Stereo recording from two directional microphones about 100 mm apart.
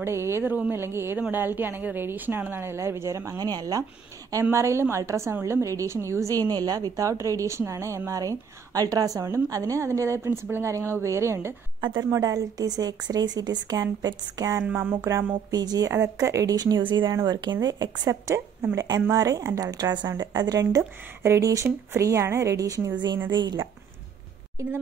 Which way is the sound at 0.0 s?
25° right (ahead or behind).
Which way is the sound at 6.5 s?
40° right (ahead or behind).